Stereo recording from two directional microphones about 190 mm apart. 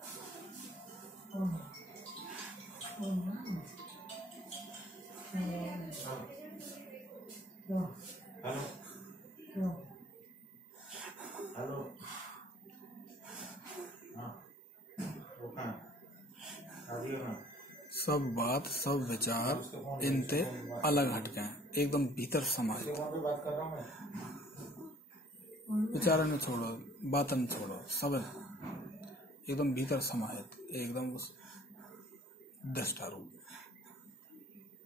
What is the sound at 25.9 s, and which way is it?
A man's voice, 55° left (ahead or behind).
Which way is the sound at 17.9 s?
55° left (ahead or behind).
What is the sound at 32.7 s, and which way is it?
Speech, 55° left (ahead or behind).